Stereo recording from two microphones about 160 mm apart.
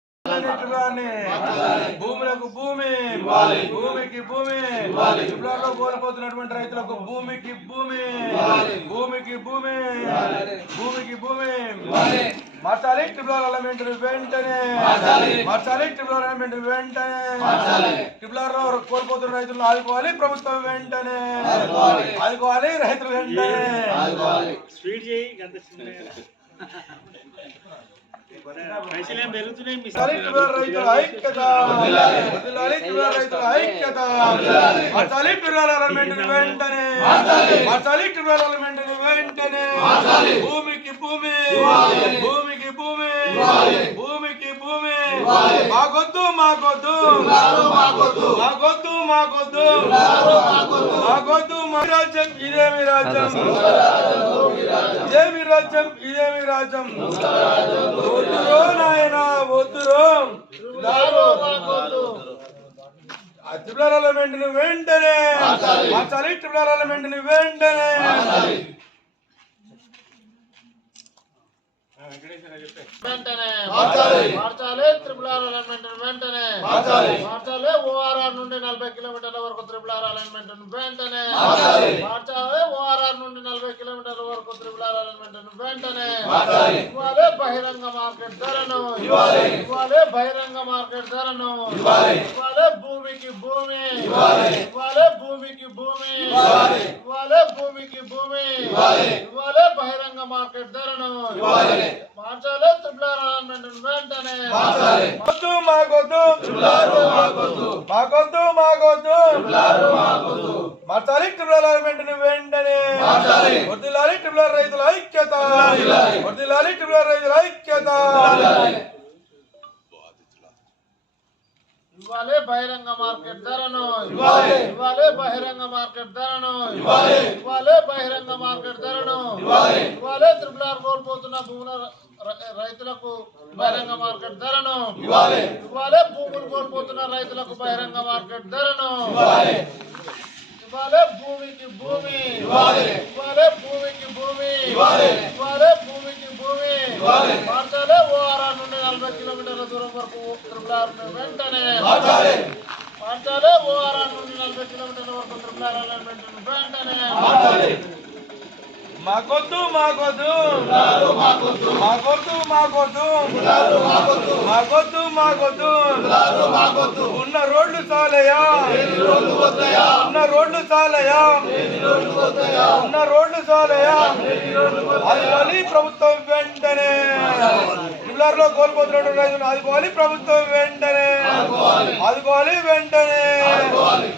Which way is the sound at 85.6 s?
20° left (ahead or behind).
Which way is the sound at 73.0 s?
20° left (ahead or behind).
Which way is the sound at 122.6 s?
25° left (ahead or behind).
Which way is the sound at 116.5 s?
15° left (ahead or behind).